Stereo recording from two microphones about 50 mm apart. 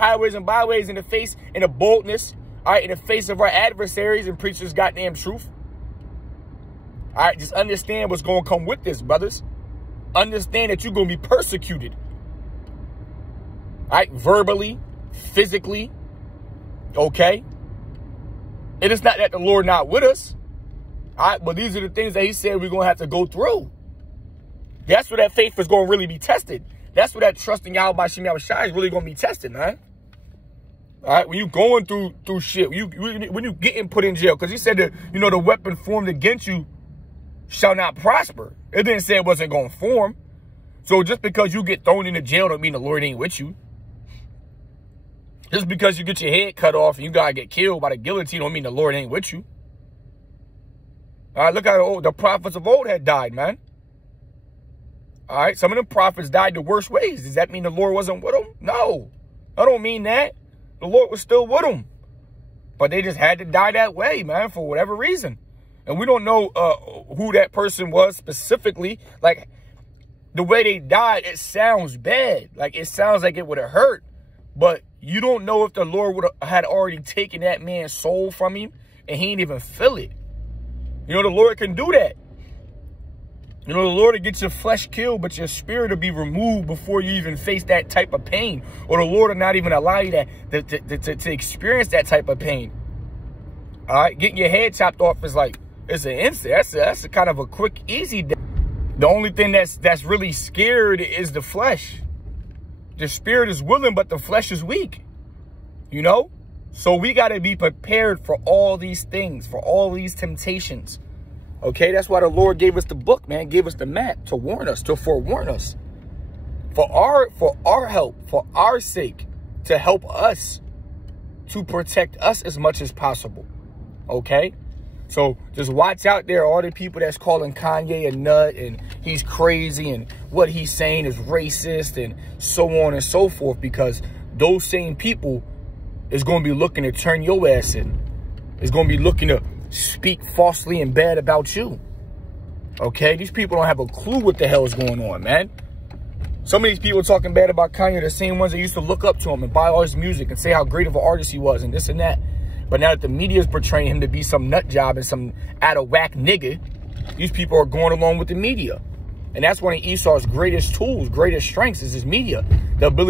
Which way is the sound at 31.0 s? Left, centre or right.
Left.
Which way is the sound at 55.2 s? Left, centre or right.
Left.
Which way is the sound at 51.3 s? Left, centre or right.
Left.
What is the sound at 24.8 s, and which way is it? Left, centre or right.
A man's voice, left.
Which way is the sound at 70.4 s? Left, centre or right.
Left.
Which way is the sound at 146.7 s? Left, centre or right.
Left.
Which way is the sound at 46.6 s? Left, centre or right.
Left.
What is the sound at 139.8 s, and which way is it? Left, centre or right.
Speech, left.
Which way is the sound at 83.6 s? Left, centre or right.
Left.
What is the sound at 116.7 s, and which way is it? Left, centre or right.
Speech, left.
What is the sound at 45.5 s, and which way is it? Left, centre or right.
A man's voice, left.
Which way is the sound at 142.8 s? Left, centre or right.
Left.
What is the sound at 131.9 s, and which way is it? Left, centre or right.
Speech, left.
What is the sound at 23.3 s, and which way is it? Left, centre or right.
Speech, left.